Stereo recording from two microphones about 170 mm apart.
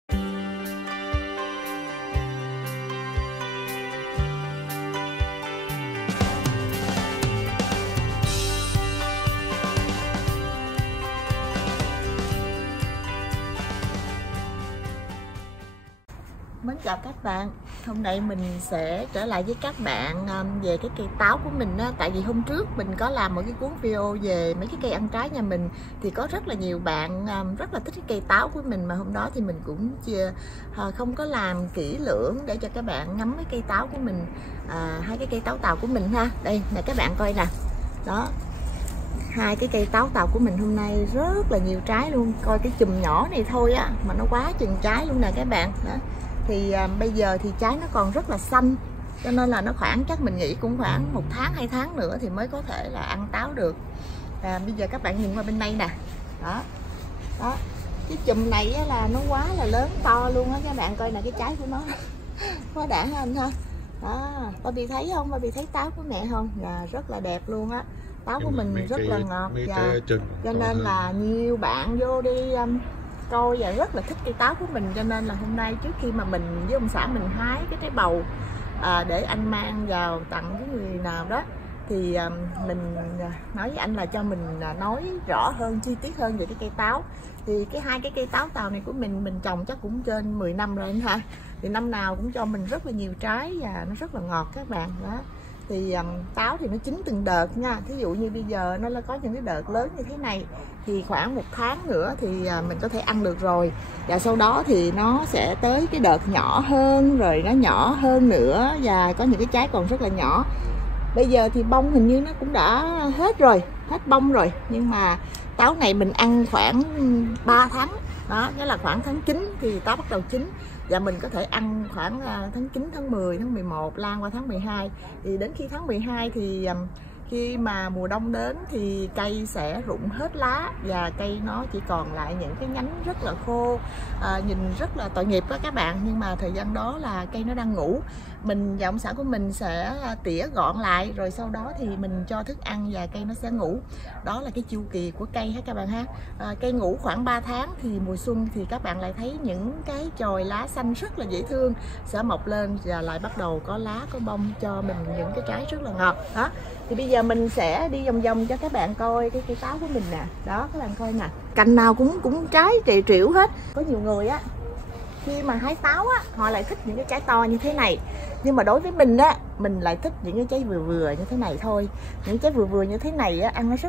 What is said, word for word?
Mến chào các bạn. Hôm nay mình sẽ trở lại với các bạn về cái cây táo của mình đó. Tại vì hôm trước mình có làm một cái cuốn video về mấy cái cây ăn trái nhà mình, thì có rất là nhiều bạn rất là thích cái cây táo của mình, mà hôm đó thì mình cũng chưa không có làm kỹ lưỡng để cho các bạn ngắm cái cây táo của mình, à, hai cái cây táo tàu của mình ha. Đây nè các bạn coi nè, đó, hai cái cây táo tàu của mình hôm nay rất là nhiều trái luôn. Coi cái chùm nhỏ này thôi á mà nó quá chừng trái luôn nè các bạn. Đó. Thì à, bây giờ thì trái nó còn rất là xanh, cho nên là nó khoảng chắc mình nghĩ cũng khoảng một tháng hai tháng nữa thì mới có thể là ăn táo được. À, bây giờ các bạn nhìn qua bên đây nè, đó, đó, cái chùm này á, là nó quá là lớn to luôn á các bạn. Coi nè cái trái của nó quá đã ha anh ha. Đó, ba bị thấy không? Ba bị thấy táo của mẹ không? Và rất là đẹp luôn á. Táo của mình rất là ngọt, và cho nên là nhiều bạn vô đi um, coi và rất là thích cây táo của mình, cho nên là hôm nay trước khi mà mình với ông xã mình hái cái trái bầu à, để anh mang vào tặng cái người nào đó, thì à, mình nói với anh là cho mình nói rõ hơn, chi tiết hơn về cái cây táo. Thì cái hai cái cây táo tàu này của mình mình trồng chắc cũng trên mười năm rồi anh ha. Thì năm nào cũng cho mình rất là nhiều trái và nó rất là ngọt các bạn. Đó. Thì um, táo thì nó chín từng đợt nha. Thí dụ như bây giờ nó là có những cái đợt lớn như thế này thì khoảng một tháng nữa thì uh, mình có thể ăn được rồi. Và sau đó thì nó sẽ tới cái đợt nhỏ hơn, rồi nó nhỏ hơn nữa, và có những cái trái còn rất là nhỏ. Bây giờ thì bông hình như nó cũng đã hết rồi, hết bông rồi. Nhưng mà táo này mình ăn khoảng ba tháng. Đó, nghĩa là khoảng tháng chín thì táo bắt đầu chín. Và mình có thể ăn khoảng tháng chín, tháng mười, tháng mười một, lan qua tháng mười hai. Thì đến khi tháng mười hai thì khi mà mùa đông đến thì cây sẽ rụng hết lá, và cây nó chỉ còn lại những cái nhánh rất là khô, à, nhìn rất là tội nghiệp đó các bạn. Nhưng mà thời gian đó là cây nó đang ngủ. Mình và ông xã của mình sẽ tỉa gọn lại, rồi sau đó thì mình cho thức ăn và cây nó sẽ ngủ. Đó là cái chu kỳ của cây ha các bạn ha. À, cây ngủ khoảng ba tháng thì mùa xuân thì các bạn lại thấy những cái chồi lá xanh rất là dễ thương sẽ mọc lên, và lại bắt đầu có lá, có bông cho mình những cái trái rất là ngọt. Đó. Thì bây giờ mình sẽ đi vòng vòng cho các bạn coi cái cây táo của mình nè. Đó các bạn coi nè, cành nào cũng cũng trái trì trĩu hết. Có nhiều người á khi mà hái táo á, họ lại thích những cái trái to như thế này. Nhưng mà đối với mình á, mình lại thích những cái trái vừa vừa như thế này thôi. Những trái vừa vừa như thế này á, ăn nó rất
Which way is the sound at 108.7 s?
30° left (ahead or behind).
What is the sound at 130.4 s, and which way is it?
A woman's voice, 10° left (ahead or behind).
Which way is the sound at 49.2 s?
Centre (ahead or behind).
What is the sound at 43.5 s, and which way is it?
A woman's voice, 10° right (ahead or behind).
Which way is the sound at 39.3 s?
15° right (ahead or behind).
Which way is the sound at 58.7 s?
20° left (ahead or behind).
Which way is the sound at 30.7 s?
5° right (ahead or behind).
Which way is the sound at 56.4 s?
10° left (ahead or behind).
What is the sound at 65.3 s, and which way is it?
A woman's voice, 20° left (ahead or behind).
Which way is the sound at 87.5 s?
15° left (ahead or behind).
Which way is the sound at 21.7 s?
Centre (ahead or behind).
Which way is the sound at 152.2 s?
Centre (ahead or behind).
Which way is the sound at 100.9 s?
15° left (ahead or behind).